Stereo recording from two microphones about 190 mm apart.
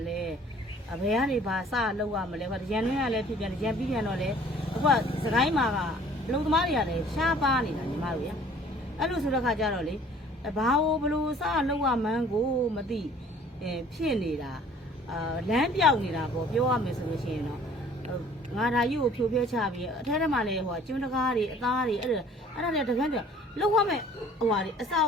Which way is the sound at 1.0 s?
Centre (ahead or behind).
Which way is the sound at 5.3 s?
Centre (ahead or behind).